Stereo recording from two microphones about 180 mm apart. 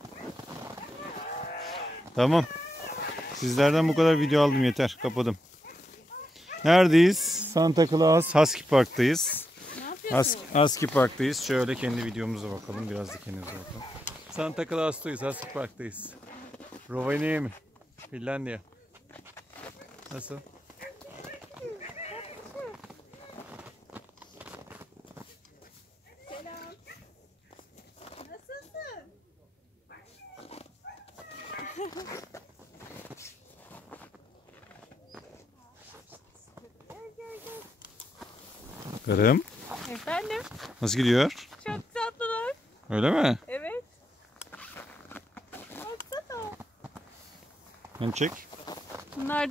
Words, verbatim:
Tamam. Sizlerden bu kadar video aldım, yeter. Kapadım. Neredeyiz? Santa Claus Husky Park'tayız. Husky, Husky Park'tayız. Şöyle kendi videomuza bakalım. Biraz da kendimize bakalım. Santa Claus'tayız. Husky Park'tayız. Rovaniemi, Finlandiya. Nasıl? Selam. Nasılsın? Karım. Efendim? Nasıl gidiyor? Çok tatlılar. Öyle mi? Evet. Baksana. Hem çek. Bunlar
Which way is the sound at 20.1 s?
5° right (ahead or behind).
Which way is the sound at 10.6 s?
20° left (ahead or behind).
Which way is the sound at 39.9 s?
5° left (ahead or behind).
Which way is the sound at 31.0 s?
35° left (ahead or behind).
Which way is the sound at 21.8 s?
35° left (ahead or behind).